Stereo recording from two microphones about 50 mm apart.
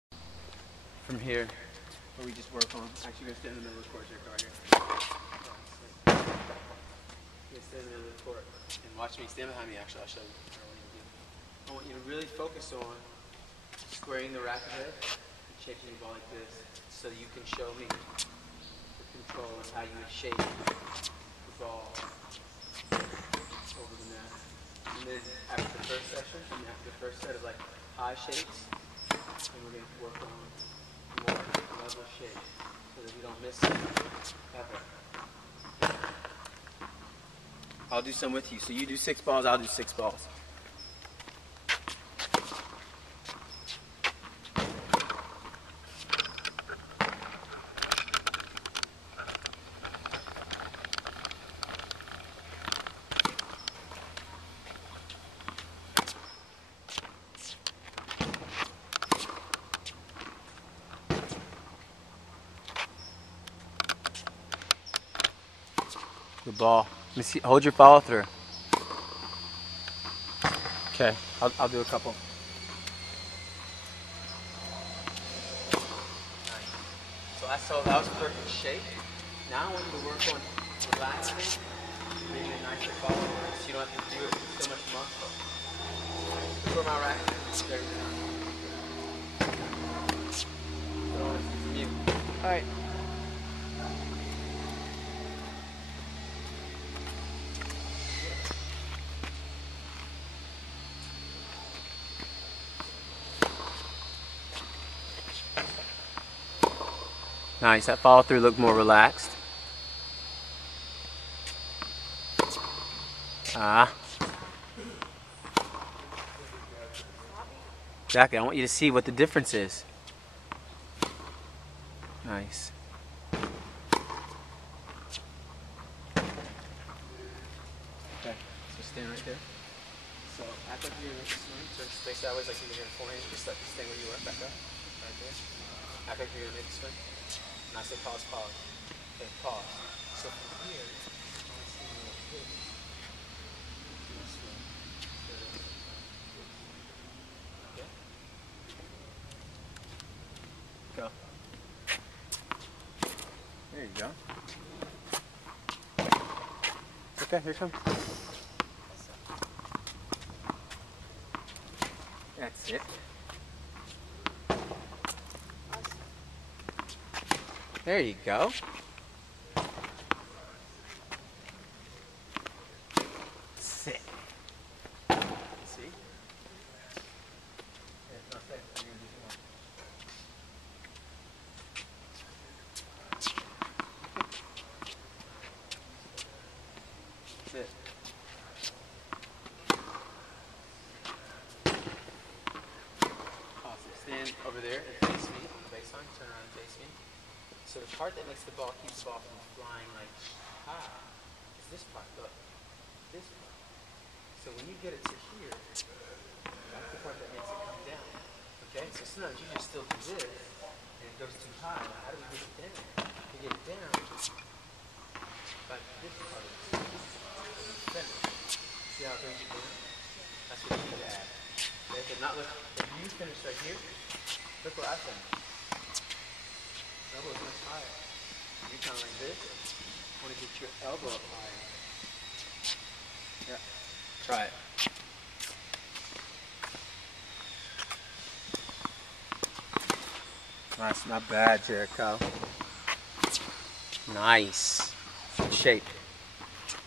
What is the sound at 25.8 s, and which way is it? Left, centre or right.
Basketball bounce, centre.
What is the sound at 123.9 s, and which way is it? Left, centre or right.
Chop, centre.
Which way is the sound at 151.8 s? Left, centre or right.
Right.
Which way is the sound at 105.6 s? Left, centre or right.
Centre.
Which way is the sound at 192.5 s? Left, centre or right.
Centre.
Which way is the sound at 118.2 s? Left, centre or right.
Centre.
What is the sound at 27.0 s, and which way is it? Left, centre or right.
Speech, centre.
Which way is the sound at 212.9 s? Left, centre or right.
Centre.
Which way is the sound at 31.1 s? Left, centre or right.
Centre.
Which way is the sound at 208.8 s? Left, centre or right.
Centre.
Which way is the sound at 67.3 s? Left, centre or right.
Centre.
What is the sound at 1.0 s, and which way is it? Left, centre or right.
Speech, left.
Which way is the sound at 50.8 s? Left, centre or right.
Centre.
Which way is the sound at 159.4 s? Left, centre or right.
Right.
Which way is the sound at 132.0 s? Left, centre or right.
Centre.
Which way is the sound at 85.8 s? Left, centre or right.
Left.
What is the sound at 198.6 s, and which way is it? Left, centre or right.
Speech, centre.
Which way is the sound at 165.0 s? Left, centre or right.
Right.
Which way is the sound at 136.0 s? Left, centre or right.
Centre.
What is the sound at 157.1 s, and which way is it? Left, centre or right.
Speech, right.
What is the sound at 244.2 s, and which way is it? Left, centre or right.
Speech, centre.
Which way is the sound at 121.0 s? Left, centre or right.
Centre.